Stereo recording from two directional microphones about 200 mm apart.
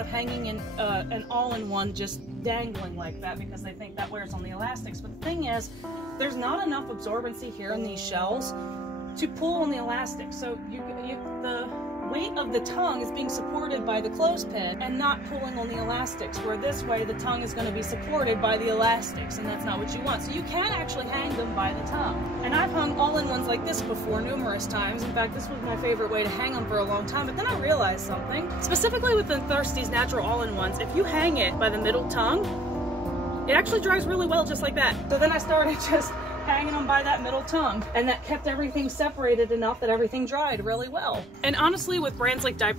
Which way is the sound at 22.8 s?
20° right (ahead or behind).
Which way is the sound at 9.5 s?
15° right (ahead or behind).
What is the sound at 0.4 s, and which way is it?
Speech, 20° right (ahead or behind).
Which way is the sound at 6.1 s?
20° right (ahead or behind).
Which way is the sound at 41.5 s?
Centre (ahead or behind).